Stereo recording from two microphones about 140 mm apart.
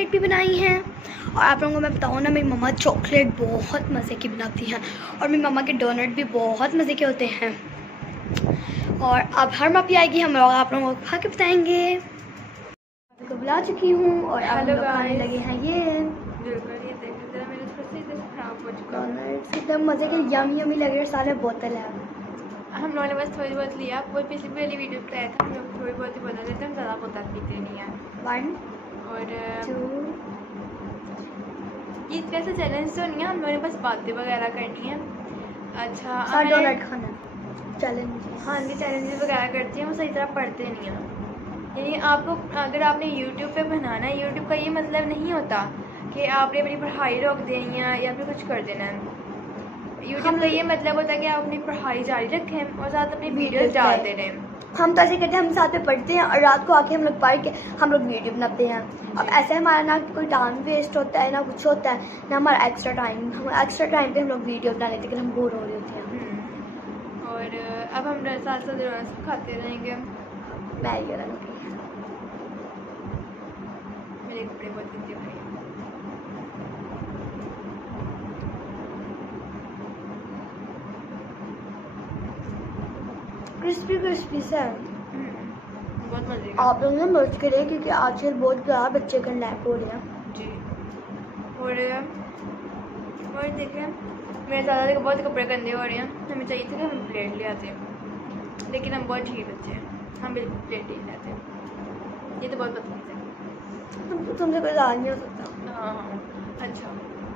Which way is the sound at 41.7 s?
15° right (ahead or behind).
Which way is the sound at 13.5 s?
15° left (ahead or behind).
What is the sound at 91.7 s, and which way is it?
A woman's voice, 15° right (ahead or behind).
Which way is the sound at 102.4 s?
10° right (ahead or behind).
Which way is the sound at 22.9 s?
10° right (ahead or behind).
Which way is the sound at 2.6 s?
Centre (ahead or behind).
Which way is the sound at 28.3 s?
20° left (ahead or behind).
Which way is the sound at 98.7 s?
15° right (ahead or behind).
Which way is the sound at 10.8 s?
5° right (ahead or behind).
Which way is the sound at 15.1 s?
15° left (ahead or behind).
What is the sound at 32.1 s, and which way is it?
A woman's voice, 10° right (ahead or behind).